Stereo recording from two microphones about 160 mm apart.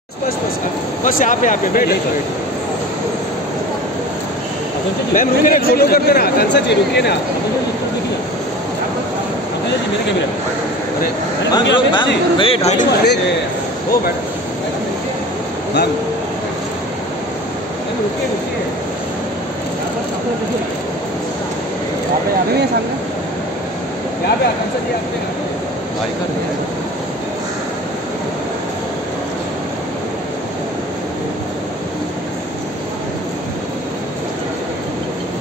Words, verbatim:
बस बस बस यहाँ पे यहाँ पे बैठ मैम रुके ना फोटो करते ना कंसा जी रुकिए ना मेरे कैमरे में अरे मैम वेट वो बैठ मैम रुकिए रुकिए यहाँ पे आ रही है सामने यहाँ पे कंसा जी आपने भाई कर दिया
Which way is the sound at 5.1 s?
55° left (ahead or behind).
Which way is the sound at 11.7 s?
30° left (ahead or behind).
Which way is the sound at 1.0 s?
55° left (ahead or behind).